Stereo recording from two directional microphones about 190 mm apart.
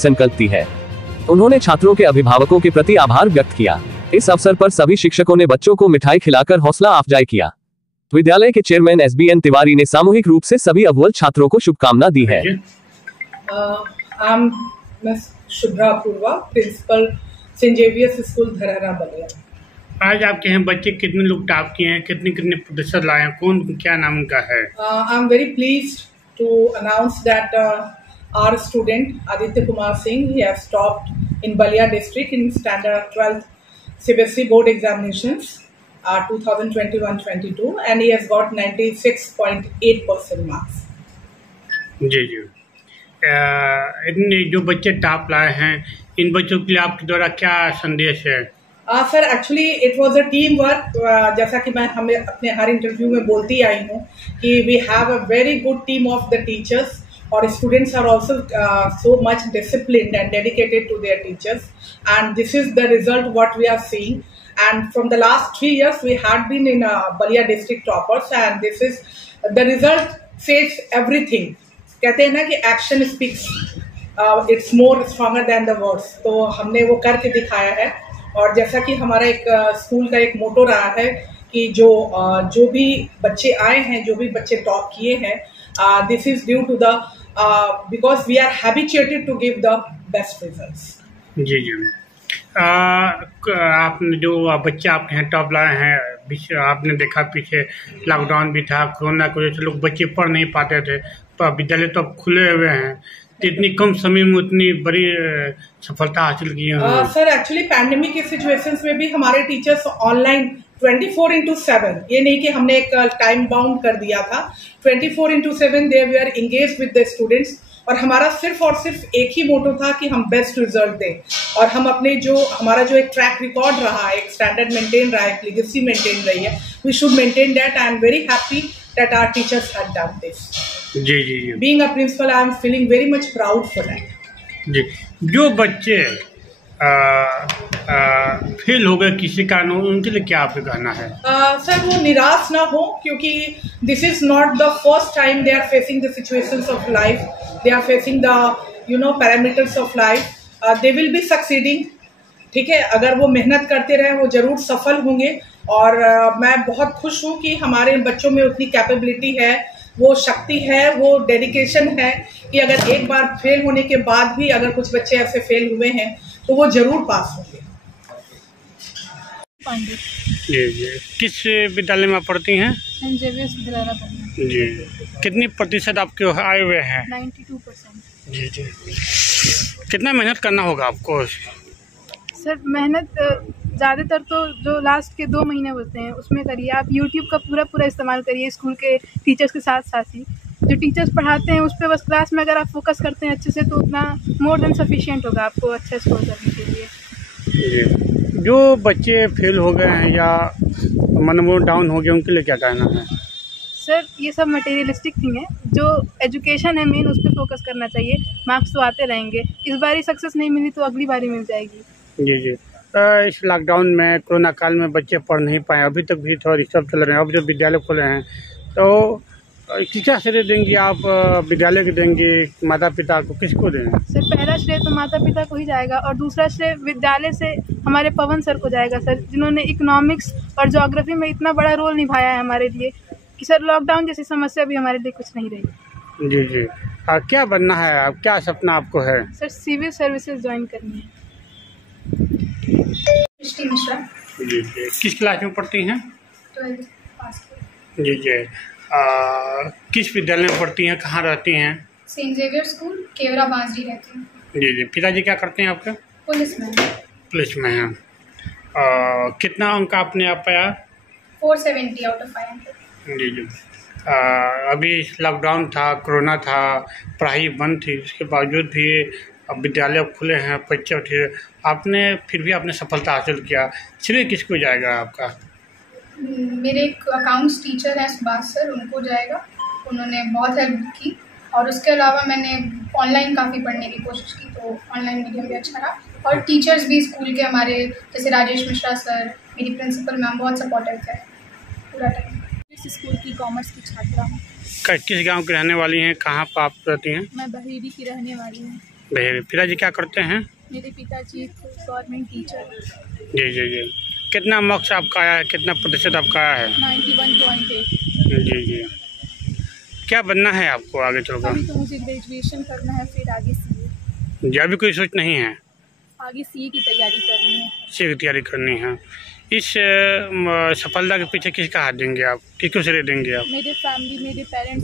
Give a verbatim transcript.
संकल्प दी है। उन्होंने छात्रों के अभिभावकों के प्रति आभार व्यक्त किया। इस अवसर पर सभी शिक्षकों ने बच्चों को मिठाई खिलाकर हौसला अफजाई किया। विद्यालय के chairman S B N Tiwari ने सामूहिक रूप से सभी अव्वल छात्रों को शुभकामना दी है। मैं Shubhra Apoorva, principal Saint Xavier's school धरारा बलिया। आज आपके यहाँ बच्चे कितने लोग टॉप किए हैं, कितने कितने प्रतिशत लाए हैं, कौन क्या नाम उनका है? I am very pleased to announce that our student Aditya Kumar Singh he has topped in Ballia district in standard twelfth C B S E board examinations uh, twenty twenty-one twenty-two and he has got ninety-six point eight percent marks. जी जी इतने जो बच्चे top लाए हैं, इन बच्चों के लिए आपके द्वारा क्या संदेश है? Sir actually it was a team work. जैसा कि मैं हमें अपने हर इंटरव्यू में बोलती आई हूँ कि we have a very good team of the teachers और students are also so much disciplined and dedicated to their teachers and this is the result what we are seeing. And from the last three years we had been in uh, Balia district toppers and this is the result says everything. कहते हैं ना कि action speaks uh, it's more stronger than the words. तो हमने वो करके दिखाया है और जैसा कि हमारा एक स्कूल uh, का एक मोटो रहा है कि जो uh, जो भी बच्चे आए हैं, जो भी बच्चे टॉप किए हैं, this is due to the uh, because we are habituated to give the best results. जी जी आ, आपने जो बच्चे आपके यहाँ टॉप लाए हैं, आपने देखा पीछे लॉकडाउन भी था, कोरोना की वजह से लोग बच्चे पढ़ नहीं पाते थे, तो विद्यालय तो अब खुले हुए हैं, तो इतनी कम समय में उतनी बड़ी सफलता हासिल की है। सर एक्चुअली पैंडेमिक के सिचुएशंस में भी हमारे teachers online twenty four into seven, ये नहीं कि हमने एक टाइम बाउंड कर दिया था, twenty four into seven they we are engage with the students और हमारा सिर्फ और सिर्फ एक ही मोटो था कि हम बेस्ट रिजल्ट दें और हम अपने जो हमारा जो एक ट्रैक रिकॉर्ड रहा है, एक स्टैंडर्ड मेंटेन रहा है, एक लीगेसी मेंटेन रही है, we should maintain that. I am very happy that our teachers had done this. Ji ji ji being a principal I am feeling very much proud for that. जी जो बच्चे fail हो गए किसी कारण, उनके लिए क्या आपको कहना है? uh, सर वो निराश ना हो क्योंकि this is not the first time they are facing the situations of life, they are facing the you know parameters of life, they will be succeeding. ठीक है, अगर वो मेहनत करते रहे वो जरूर सफल होंगे और uh, मैं बहुत खुश हूँ कि हमारे बच्चों में उतनी कैपेबिलिटी है, वो शक्ति है, वो डेडिकेशन है कि अगर एक बार फेल होने के बाद भी अगर कुछ बच्चे ऐसे फेल हुए हैं तो वो जरूर पास होंगे। पांडे। जी जी, किस विद्यालय में आप पढ़ती हैं? जी, कितनी प्रतिशत आपके आए हुए हैं? बानवे परसेंट। जी जी, कितना मेहनत करना होगा आपको? सर मेहनत ज़्यादातर तो जो लास्ट के दो महीने होते हैं उसमें करिए आप। यूट्यूब का पूरा पूरा इस्तेमाल करिए स्कूल के टीचर्स के साथ साथ ही। जो टीचर्स पढ़ाते हैं उस पर बस क्लास में अगर आप फोकस करते हैं अच्छे से तो उतना मोर देन सफिशिएंट होगा आपको अच्छा स्कोर करने के लिए। जो बच्चे फेल हो गए हैं या मनोबल डाउन हो गया उनके लिए क्या कहना है? सर ये सब मटेरियलिस्टिक थिंग है। जो एजुकेशन है मेन उस पर फोकस करना चाहिए। मार्क्स तो आते रहेंगे, इस बारी सक्सेस नहीं मिली तो अगली बारी मिल जाएगी। जी जी, इस लॉकडाउन में कोरोना काल में बच्चे पढ़ नहीं पाए, अभी तक भी थोड़ा डिस्टर्ब चल रहे हैं। अब जो विद्यालय खुले हैं तो किसका श्रेय देंगी आप? विद्यालय को देंगे, माता पिता को, किसको देंगे? सर पहला श्रेय तो माता पिता को ही जाएगा और दूसरा श्रेय विद्यालय से हमारे पवन सर को जाएगा सर, जिन्होंने इकोनॉमिक्स और ज्योग्राफी में इतना बड़ा रोल निभाया है हमारे लिए कि सर लॉकडाउन जैसी समस्या भी हमारे लिए कुछ नहीं रही। जी जी, आ, क्या बनना है आप? क्या सपना आपको है? सर सिविल सर्विसेज ज्वाइन करनी है। मिश्रा। जी जी, किस क्लास में पढ़ती हैं? Twelfth pass. जी जी, आ, किस विद्यालय में पढ़ती हैं? कहाँ रहती हैं? Saint Xavier school, kewra Bansdih रहती हैं। जी जी, पिताजी क्या करते हैं आपके? पुलिस में। पुलिस में हैं। कितना अंक आपने आप पाया? Four seventy out of five hundred. जी जी, आ, अभी लॉकडाउन था, कोरोना था, पढ़ाई बंद थी, उसके बावजूद भी अब विद्यालय खुले हैं, परीक्षा उठी, आपने फिर भी आपने सफलता हासिल किया। श्रेय किसको जाएगा आपका? मेरे एक अकाउंट्स टीचर हैं सुभाष सर, उनको जाएगा। उन्होंने बहुत हेल्प की और उसके अलावा मैंने ऑनलाइन काफ़ी पढ़ने की कोशिश की तो ऑनलाइन मीडियम भी अच्छा रहा। और टीचर्स भी स्कूल के हमारे जैसे राजेश मिश्रा सर, मेरी प्रिंसिपल मैम बहुत सपोर्टिव थे पूरा टाइम। इस स्कूल की कॉमर्स की छात्रा हूँ। किस गाँव की रहने वाली हैं? कहाँ पर आप रहती हैं? मैं बहेड़ी की रहने वाली हूँ। बहेड़ी। पिताजी क्या करते हैं? मेरे पिताजी गवर्नमेंट टीचर। जी जी जी, कितना मार्क्स आपका आया है? कितना प्रतिशत आपका आया है? इक्यानवे पॉइंट एट। जी जी, क्या बनना है आपको आगे चलकर? अभी तो मुझे ग्रेजुएशन करना है, फिर आगे सीए। जी, अभी कोई सोच नहीं है? आगे सीए की तैयारी करनी है। सीए की तैयारी करनी है। इस सफलता के पीछे किसका हाथ देंगे आप? किसको श्रेय देंगे आप? मेरे फैमिली, मेरे पेरेंट्स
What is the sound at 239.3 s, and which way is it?
Speech, centre (ahead or behind).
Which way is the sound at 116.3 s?
Centre (ahead or behind).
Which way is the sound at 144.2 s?
5° right (ahead or behind).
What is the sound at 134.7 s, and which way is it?
A man's voice, 5° right (ahead or behind).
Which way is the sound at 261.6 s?
30° right (ahead or behind).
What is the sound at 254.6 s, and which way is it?
Speech, 5° left (ahead or behind).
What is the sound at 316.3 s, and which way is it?
Speech, 30° right (ahead or behind).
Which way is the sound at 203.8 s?
Centre (ahead or behind).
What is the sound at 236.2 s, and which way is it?
A man's voice, 20° left (ahead or behind).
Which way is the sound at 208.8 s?
Centre (ahead or behind).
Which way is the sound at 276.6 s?
30° right (ahead or behind).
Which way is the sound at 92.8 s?
5° right (ahead or behind).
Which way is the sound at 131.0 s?
5° right (ahead or behind).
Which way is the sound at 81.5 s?
5° right (ahead or behind).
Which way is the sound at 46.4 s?
5° right (ahead or behind).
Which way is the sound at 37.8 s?
Centre (ahead or behind).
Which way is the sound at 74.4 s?
Centre (ahead or behind).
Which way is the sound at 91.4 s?
5° right (ahead or behind).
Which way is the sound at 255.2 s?
5° left (ahead or behind).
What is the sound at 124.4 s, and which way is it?
Speech, 5° right (ahead or behind).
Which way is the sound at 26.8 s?
Centre (ahead or behind).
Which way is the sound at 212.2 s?
20° left (ahead or behind).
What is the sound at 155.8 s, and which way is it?
Speech, 5° right (ahead or behind).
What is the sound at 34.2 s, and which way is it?
Speech, centre (ahead or behind).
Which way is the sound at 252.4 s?
30° right (ahead or behind).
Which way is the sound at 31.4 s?
Centre (ahead or behind).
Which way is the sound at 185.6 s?
Centre (ahead or behind).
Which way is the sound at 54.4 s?
Centre (ahead or behind).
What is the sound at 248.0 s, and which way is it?
Speech, 5° left (ahead or behind).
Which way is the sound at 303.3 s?
Centre (ahead or behind).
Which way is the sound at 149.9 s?
Centre (ahead or behind).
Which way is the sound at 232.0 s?
Centre (ahead or behind).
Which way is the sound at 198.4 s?
15° left (ahead or behind).